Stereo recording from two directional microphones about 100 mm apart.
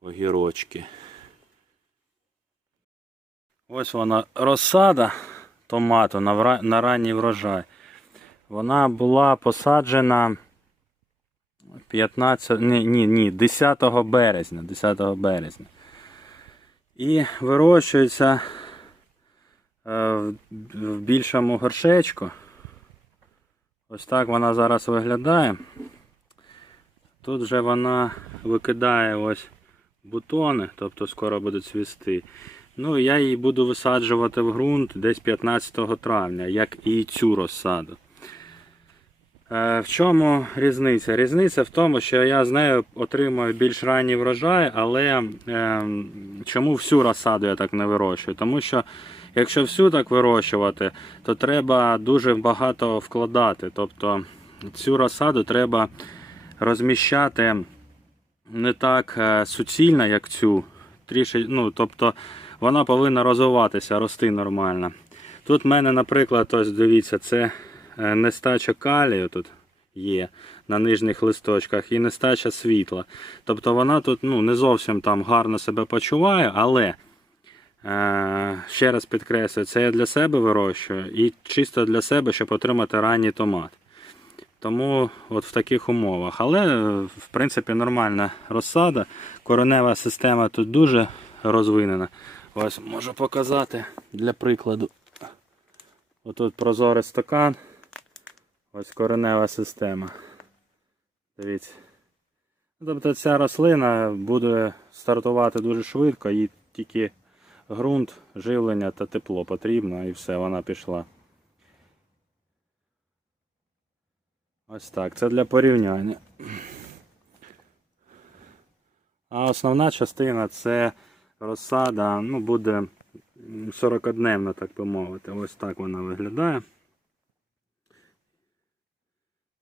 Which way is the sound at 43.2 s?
25° left (ahead or behind).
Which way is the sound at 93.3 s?
30° right (ahead or behind).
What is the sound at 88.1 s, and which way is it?
Speech, 60° left (ahead or behind).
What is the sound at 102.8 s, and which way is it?
Speech, 20° right (ahead or behind).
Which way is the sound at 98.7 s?
30° right (ahead or behind).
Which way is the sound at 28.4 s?
15° left (ahead or behind).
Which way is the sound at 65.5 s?
90° left.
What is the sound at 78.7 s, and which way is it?
Speech, 50° left (ahead or behind).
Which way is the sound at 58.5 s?
45° left (ahead or behind).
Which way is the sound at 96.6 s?
45° right (ahead or behind).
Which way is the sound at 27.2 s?
60° left (ahead or behind).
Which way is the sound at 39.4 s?
30° left (ahead or behind).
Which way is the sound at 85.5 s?
65° left (ahead or behind).